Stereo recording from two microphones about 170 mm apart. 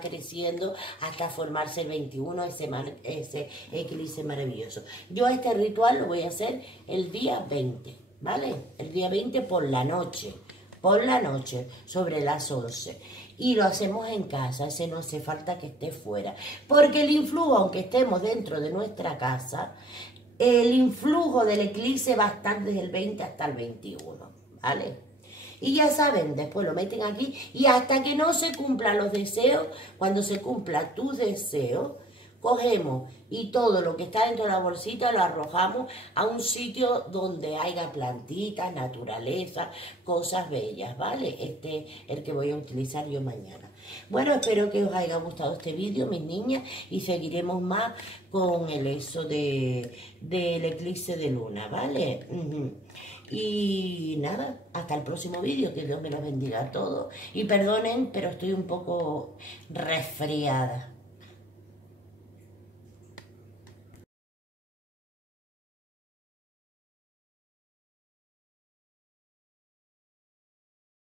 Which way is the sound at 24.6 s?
25° left (ahead or behind).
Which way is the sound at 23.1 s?
30° left (ahead or behind).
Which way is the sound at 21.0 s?
25° left (ahead or behind).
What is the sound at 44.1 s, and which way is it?
A woman's voice, 25° left (ahead or behind).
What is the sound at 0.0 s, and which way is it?
Speech, 30° left (ahead or behind).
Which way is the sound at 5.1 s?
25° left (ahead or behind).